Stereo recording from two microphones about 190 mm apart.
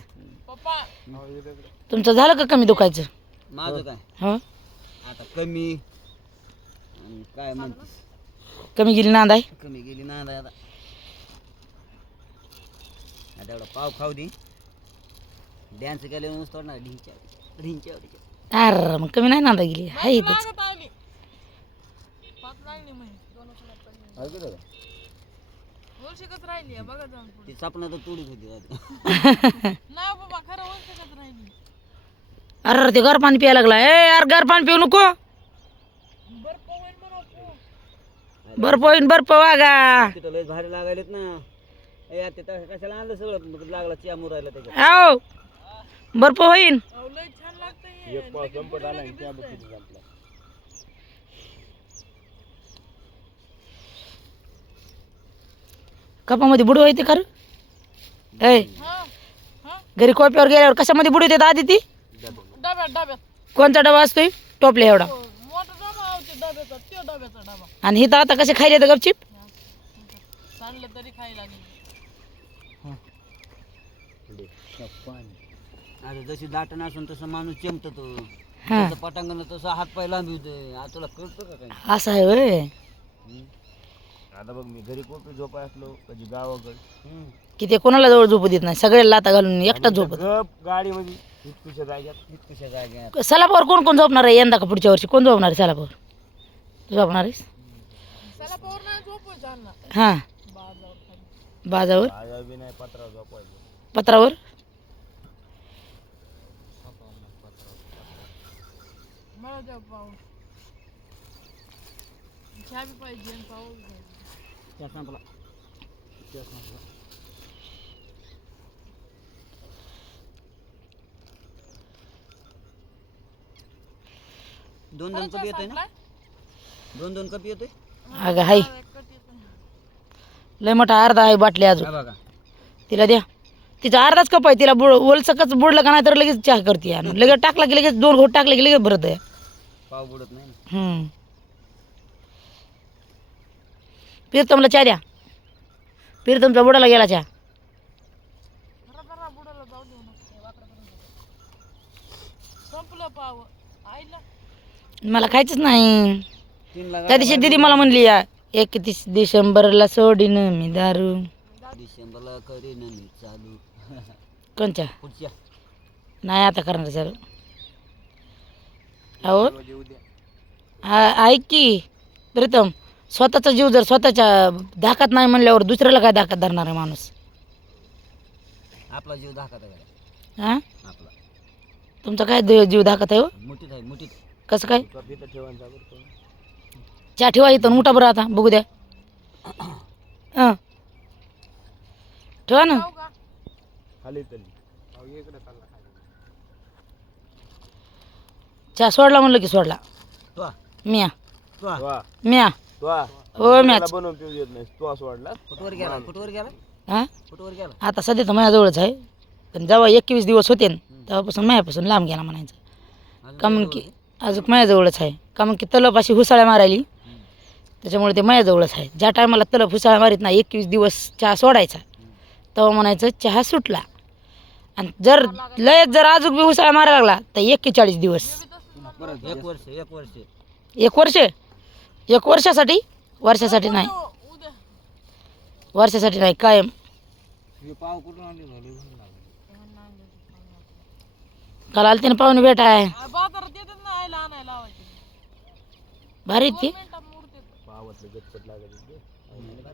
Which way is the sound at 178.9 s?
45° left (ahead or behind).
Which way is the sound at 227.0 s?
5° left (ahead or behind).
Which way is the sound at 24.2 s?
25° left (ahead or behind).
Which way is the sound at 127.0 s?
30° left (ahead or behind).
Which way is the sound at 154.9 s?
Centre (ahead or behind).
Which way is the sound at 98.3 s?
50° left (ahead or behind).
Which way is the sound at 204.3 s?
20° left (ahead or behind).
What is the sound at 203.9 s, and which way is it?
Speech, 20° left (ahead or behind).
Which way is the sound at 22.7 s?
30° left (ahead or behind).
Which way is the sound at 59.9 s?
Centre (ahead or behind).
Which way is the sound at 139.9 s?
35° left (ahead or behind).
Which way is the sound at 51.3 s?
40° right (ahead or behind).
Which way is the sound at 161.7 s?
35° left (ahead or behind).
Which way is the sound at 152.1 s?
20° left (ahead or behind).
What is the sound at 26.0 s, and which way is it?
Speech, 35° left (ahead or behind).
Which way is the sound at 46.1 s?
5° left (ahead or behind).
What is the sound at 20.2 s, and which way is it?
Speech, 30° left (ahead or behind).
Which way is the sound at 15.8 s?
50° left (ahead or behind).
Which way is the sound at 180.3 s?
Centre (ahead or behind).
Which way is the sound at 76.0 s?
40° left (ahead or behind).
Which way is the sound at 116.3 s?
30° left (ahead or behind).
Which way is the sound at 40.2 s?
35° right (ahead or behind).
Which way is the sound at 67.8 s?
Centre (ahead or behind).